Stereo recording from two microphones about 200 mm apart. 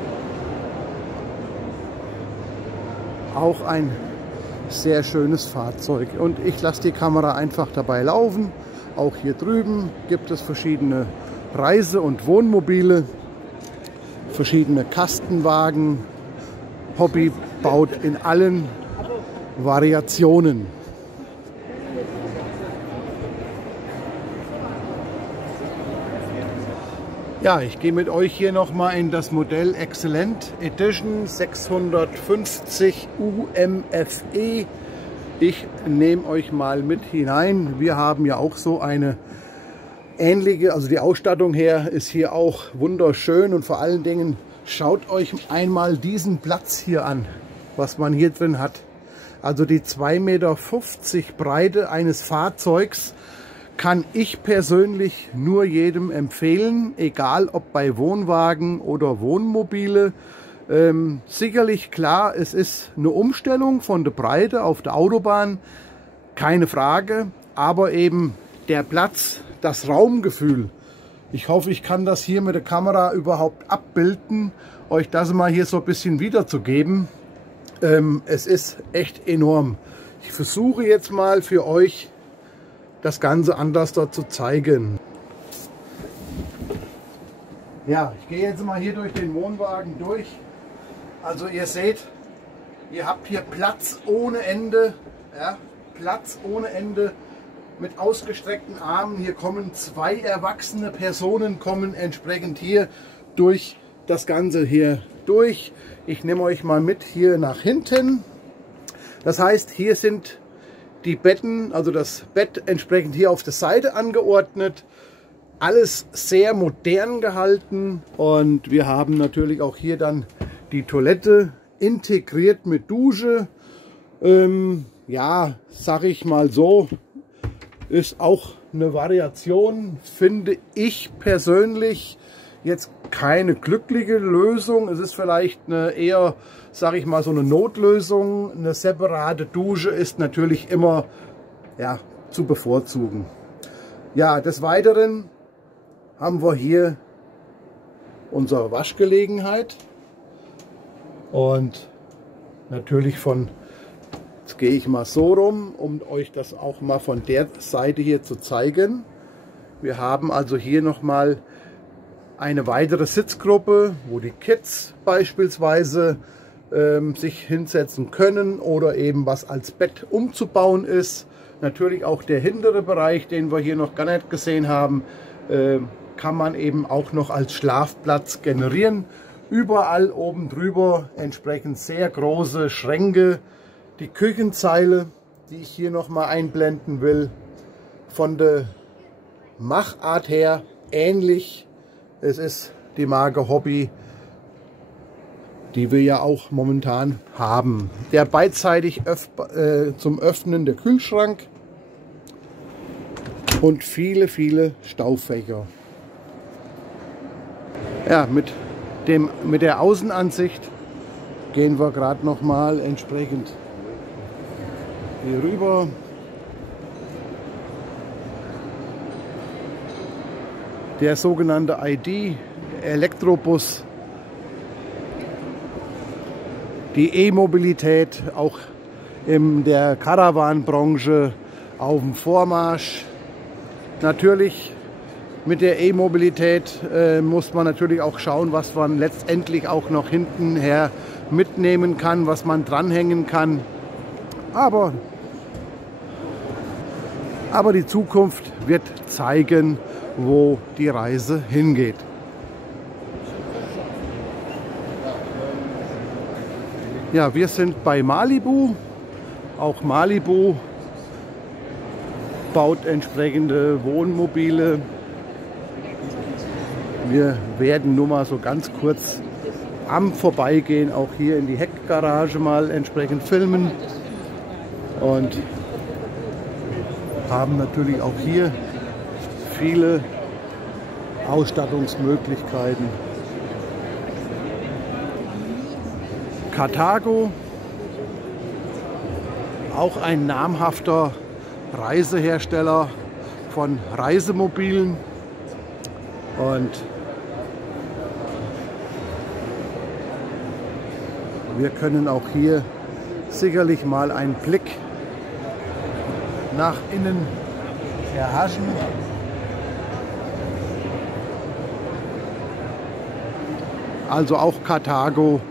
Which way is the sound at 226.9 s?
5° right (ahead or behind).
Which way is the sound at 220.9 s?
10° right (ahead or behind).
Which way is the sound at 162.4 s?
10° right (ahead or behind).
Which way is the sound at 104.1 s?
40° left (ahead or behind).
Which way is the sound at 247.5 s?
15° right (ahead or behind).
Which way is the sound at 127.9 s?
35° left (ahead or behind).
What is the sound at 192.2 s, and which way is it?
Speech, 15° right (ahead or behind).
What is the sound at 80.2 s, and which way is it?
Speech, 15° right (ahead or behind).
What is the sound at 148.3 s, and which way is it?
Speech, 20° left (ahead or behind).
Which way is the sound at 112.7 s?
10° right (ahead or behind).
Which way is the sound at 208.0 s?
Centre (ahead or behind).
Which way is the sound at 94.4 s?
10° left (ahead or behind).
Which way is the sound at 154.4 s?
10° left (ahead or behind).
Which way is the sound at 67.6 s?
10° right (ahead or behind).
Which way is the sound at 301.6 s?
15° right (ahead or behind).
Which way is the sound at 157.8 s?
35° left (ahead or behind).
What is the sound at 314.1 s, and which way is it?
Speech, 5° left (ahead or behind).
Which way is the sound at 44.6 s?
35° right (ahead or behind).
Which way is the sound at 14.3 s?
25° right (ahead or behind).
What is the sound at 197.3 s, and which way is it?
Speech, 10° right (ahead or behind).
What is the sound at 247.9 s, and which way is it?
Speech, 10° right (ahead or behind).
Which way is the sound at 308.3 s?
20° right (ahead or behind).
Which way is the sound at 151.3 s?
25° left (ahead or behind).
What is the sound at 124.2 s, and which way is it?
Speech, 35° left (ahead or behind).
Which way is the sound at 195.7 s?
30° right (ahead or behind).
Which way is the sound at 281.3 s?
20° right (ahead or behind).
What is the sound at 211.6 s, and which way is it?
Speech, 20° right (ahead or behind).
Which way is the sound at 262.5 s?
10° right (ahead or behind).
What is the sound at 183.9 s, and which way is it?
Speech, 10° right (ahead or behind).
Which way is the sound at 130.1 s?
15° left (ahead or behind).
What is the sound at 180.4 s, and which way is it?
Speech, 10° left (ahead or behind).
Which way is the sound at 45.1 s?
30° right (ahead or behind).